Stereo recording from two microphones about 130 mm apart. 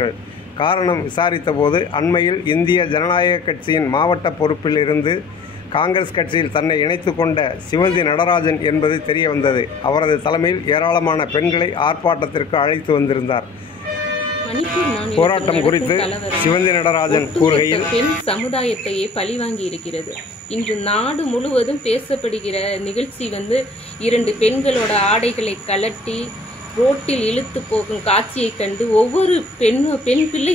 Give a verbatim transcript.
காரணம் விசாரித்த போது அண்மையில் இந்திய ஜனநாயக கட்சியின் மாவட்ட பொறுப்பில் இருந்து காங்கிரஸ் கட்சியில் தன்னை இணைத்து கொண்ட சிவந்தி நடராஜன் என்பது தெரிய வந்தது. அவரது தலைமையில் ஏராளமான பெண்களை ஆர்ப்பாட்டத்திற்கு அழைத்து வந்திருந்தார். போராட்டம் குறித்து சிவந்தி நடராஜன் கூறுகையில், பெண் சமுதாயத்தையே பழிவாங்கி இருக்கிறது. இன்று நாடு முழுவதும் பேசப்படுகிற நிகழ்ச்சி வந்து இரண்டு பெண்களோட ஆடைகளை கலட்டி ரோட்டில் இழுத்து போகும் காட்சியை கண்டு ஒவ்வொரு பெண் பெண் பிள்ளை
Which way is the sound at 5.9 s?
40° left (ahead or behind).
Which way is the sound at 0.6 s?
35° left (ahead or behind).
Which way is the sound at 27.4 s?
55° left (ahead or behind).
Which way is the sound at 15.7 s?
40° left (ahead or behind).